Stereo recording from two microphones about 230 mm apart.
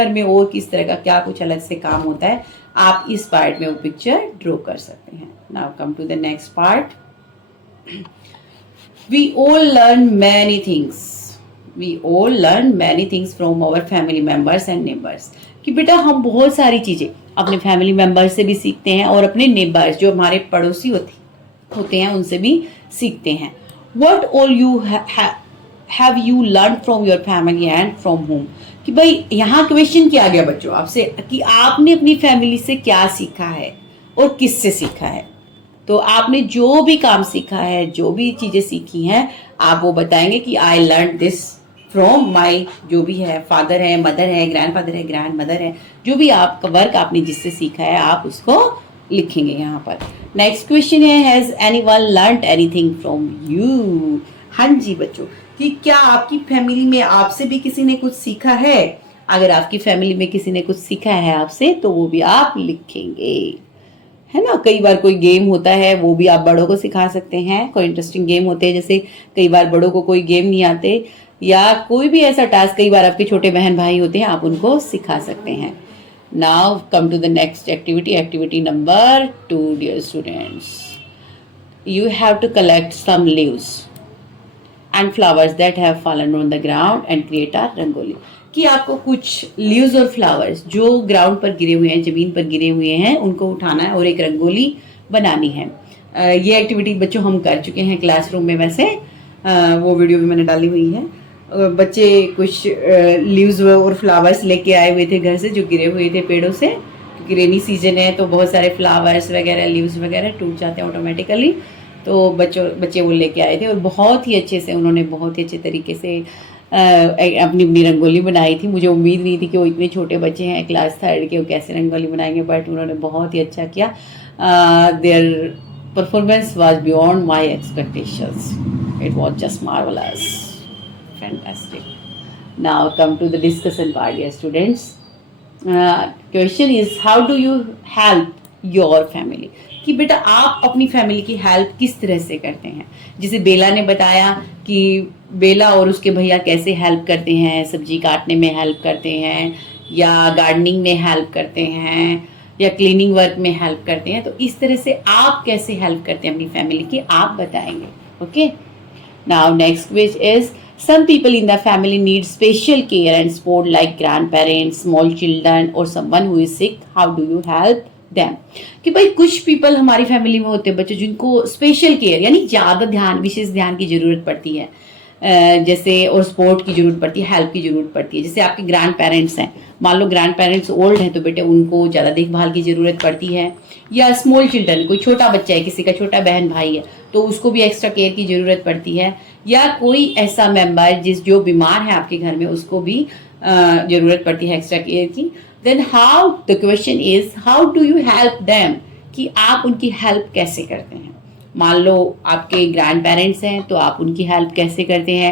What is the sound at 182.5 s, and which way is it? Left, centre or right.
A woman's voice, left.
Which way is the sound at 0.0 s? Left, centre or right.
Left.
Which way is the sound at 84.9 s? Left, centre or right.
Left.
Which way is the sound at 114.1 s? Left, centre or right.
Left.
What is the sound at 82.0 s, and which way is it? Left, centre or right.
Speech, left.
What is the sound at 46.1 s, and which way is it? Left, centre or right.
A woman's voice, left.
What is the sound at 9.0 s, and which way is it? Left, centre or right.
A woman's voice, left.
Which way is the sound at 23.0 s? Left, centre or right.
Left.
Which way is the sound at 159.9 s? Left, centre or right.
Left.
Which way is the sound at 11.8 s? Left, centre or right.
Left.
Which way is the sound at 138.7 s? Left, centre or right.
Left.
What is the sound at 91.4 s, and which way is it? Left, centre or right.
Speech, left.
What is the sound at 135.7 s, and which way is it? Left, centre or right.
Speech, left.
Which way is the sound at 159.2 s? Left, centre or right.
Left.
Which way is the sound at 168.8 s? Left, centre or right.
Left.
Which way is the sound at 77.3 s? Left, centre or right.
Left.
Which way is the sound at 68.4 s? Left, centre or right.
Left.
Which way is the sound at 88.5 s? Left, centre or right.
Left.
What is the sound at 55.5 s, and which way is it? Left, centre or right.
A woman's voice, left.